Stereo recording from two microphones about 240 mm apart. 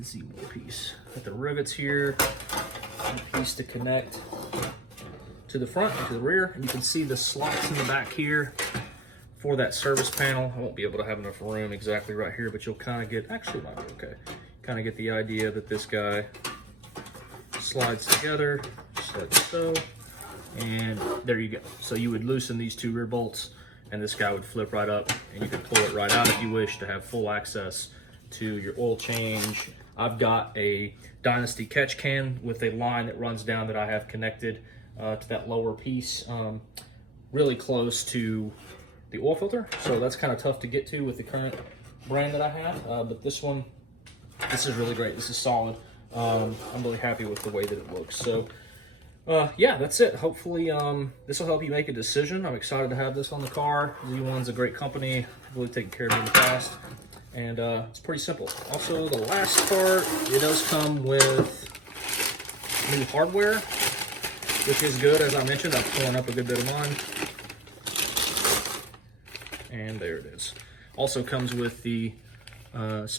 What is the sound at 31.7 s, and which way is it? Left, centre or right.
Speech, centre.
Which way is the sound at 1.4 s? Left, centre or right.
Centre.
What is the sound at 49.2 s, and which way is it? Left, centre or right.
Speech, centre.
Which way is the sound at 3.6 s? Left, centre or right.
Centre.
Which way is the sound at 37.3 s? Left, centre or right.
Centre.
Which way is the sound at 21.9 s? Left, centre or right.
Centre.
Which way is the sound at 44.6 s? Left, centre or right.
Centre.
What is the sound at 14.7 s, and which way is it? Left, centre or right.
Speech, centre.